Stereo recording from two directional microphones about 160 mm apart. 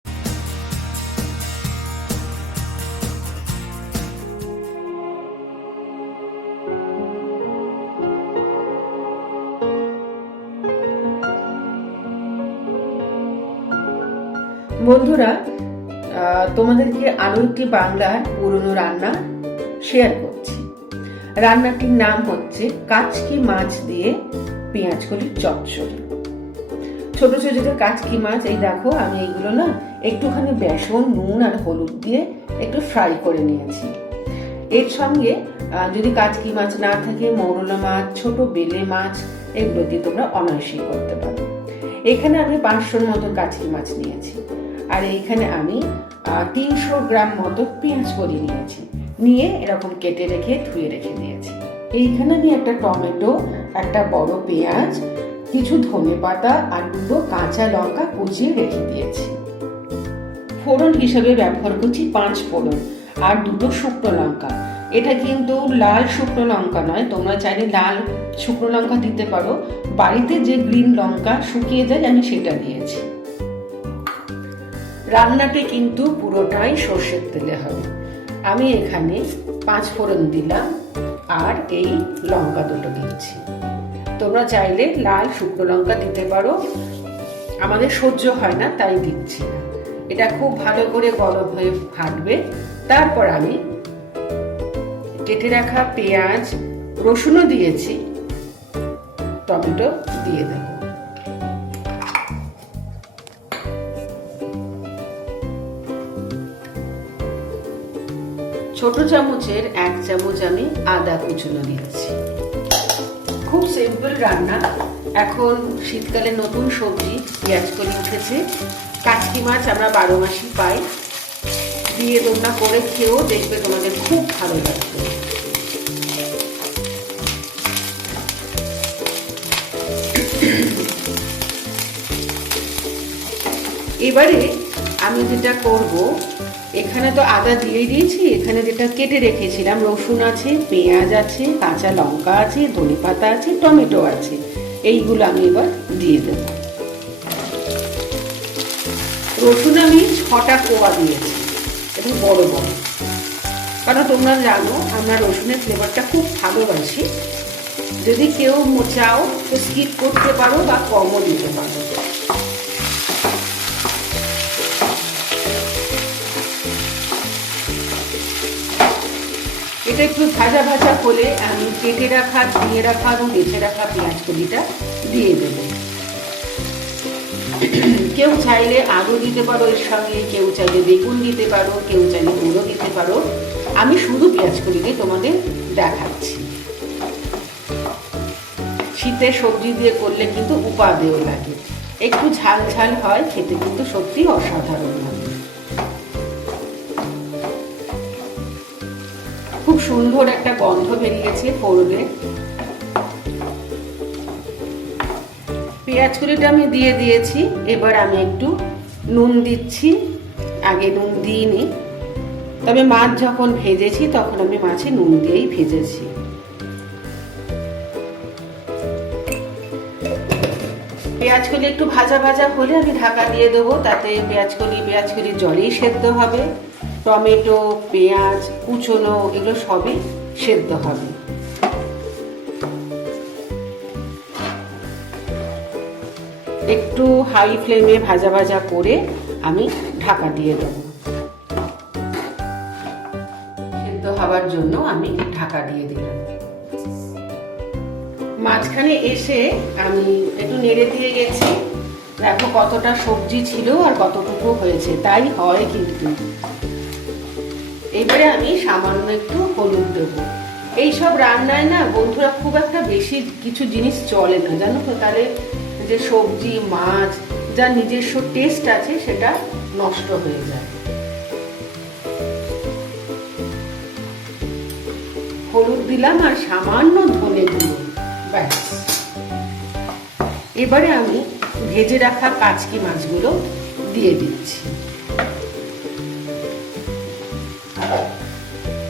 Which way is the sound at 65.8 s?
40° left (ahead or behind).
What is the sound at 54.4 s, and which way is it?
A woman's voice, 25° left (ahead or behind).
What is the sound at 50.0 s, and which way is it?
Speech, 35° left (ahead or behind).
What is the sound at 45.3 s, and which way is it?
A woman's voice, 20° left (ahead or behind).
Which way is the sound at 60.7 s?
35° left (ahead or behind).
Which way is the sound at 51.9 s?
25° left (ahead or behind).